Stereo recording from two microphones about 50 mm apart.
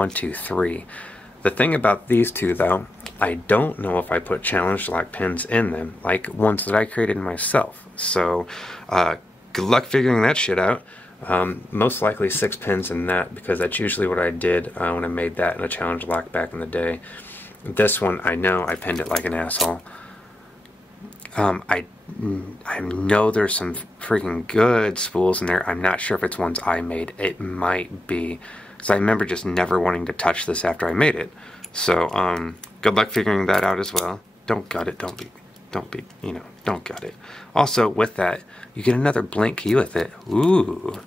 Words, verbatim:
one, two, three. The thing about these two though, I don't know if I put challenge lock pins in them, like ones that I created myself. So uh, good luck figuring that shit out. Um, most likely six pins in that, because that's usually what I did uh, when I made that in a challenge lock back in the day. This one, I know I pinned it like an asshole. Um, I, I know there's some freaking good spools in there. I'm not sure if it's ones I made. It might be. So I remember just never wanting to touch this after I made it. So, um, good luck figuring that out as well. Don't gut it. Don't be, don't be, you know, don't gut it. Also, with that, you get another blank key with it. Ooh.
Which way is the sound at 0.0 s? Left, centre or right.
Left.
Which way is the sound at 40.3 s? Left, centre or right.
Left.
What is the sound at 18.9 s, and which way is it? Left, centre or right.
Speech, centre.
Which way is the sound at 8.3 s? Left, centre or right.
Centre.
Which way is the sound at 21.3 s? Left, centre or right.
Centre.